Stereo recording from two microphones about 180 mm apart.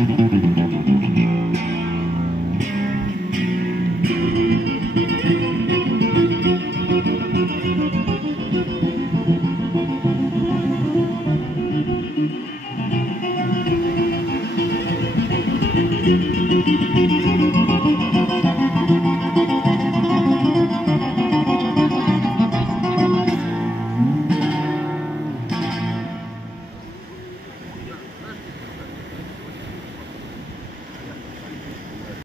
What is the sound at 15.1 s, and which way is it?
Music, 70° left (ahead or behind).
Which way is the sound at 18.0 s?
5° left (ahead or behind).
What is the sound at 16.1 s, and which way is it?
Music, 50° left (ahead or behind).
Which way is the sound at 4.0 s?
60° right (ahead or behind).